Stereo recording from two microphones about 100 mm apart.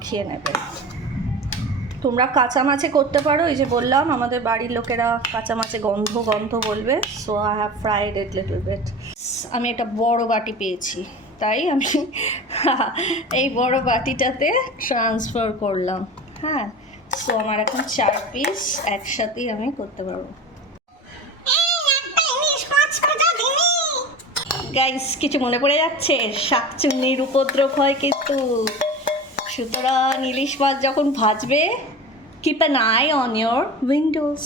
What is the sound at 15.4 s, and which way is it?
Speech, 90° left.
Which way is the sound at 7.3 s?
35° right (ahead or behind).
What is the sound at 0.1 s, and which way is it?
A woman's voice, 50° right (ahead or behind).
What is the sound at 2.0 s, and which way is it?
A woman's voice, 40° right (ahead or behind).